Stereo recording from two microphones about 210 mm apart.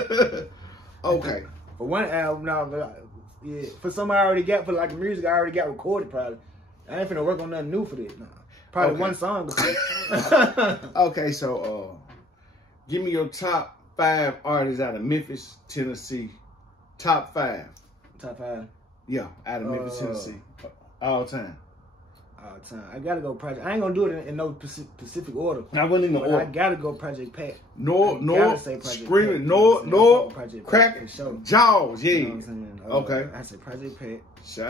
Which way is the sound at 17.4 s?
15° left (ahead or behind).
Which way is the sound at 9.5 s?
15° left (ahead or behind).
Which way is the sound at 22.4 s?
5° right (ahead or behind).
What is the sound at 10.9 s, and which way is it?
Speech, 15° left (ahead or behind).